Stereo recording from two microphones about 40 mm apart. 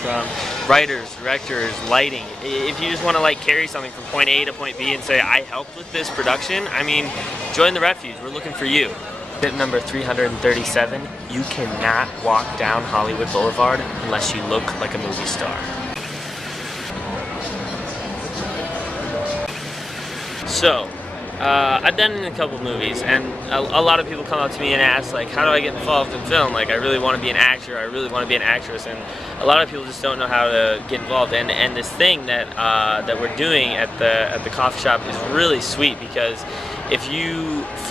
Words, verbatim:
Um, writers, directors, lighting. If you just want to like carry something from point A to point B and say, I helped with this production, I mean, join the Refuge. We're looking for you. Tip number three hundred thirty-seven, you cannot walk down Hollywood Boulevard unless you look like a movie star. So, uh, I've done it in a couple movies, and a, a lot of people come up to me and ask, like, how do I get involved in film? Like, I really want to be an actor, I really want to be an actress, and a lot of people just don't know how to get involved. And and this thing that uh, that we're doing at the at the coffee shop is really sweet, because if you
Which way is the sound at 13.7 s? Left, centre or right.
Centre.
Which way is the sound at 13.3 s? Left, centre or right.
Left.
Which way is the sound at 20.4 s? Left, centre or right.
Centre.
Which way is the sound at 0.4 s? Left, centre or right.
Centre.